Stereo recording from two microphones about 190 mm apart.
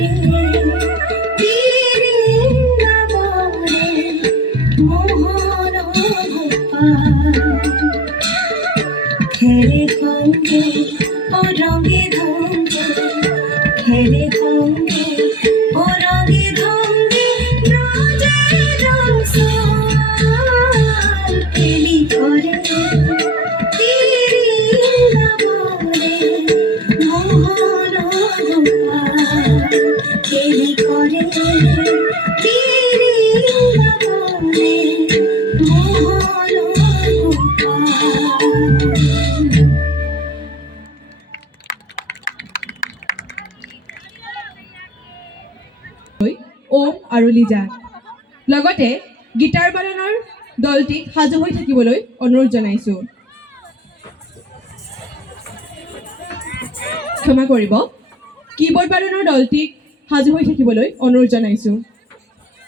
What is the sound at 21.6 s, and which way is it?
Music, 25° right (ahead or behind).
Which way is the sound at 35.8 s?
55° right (ahead or behind).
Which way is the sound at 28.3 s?
55° right (ahead or behind).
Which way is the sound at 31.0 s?
55° right (ahead or behind).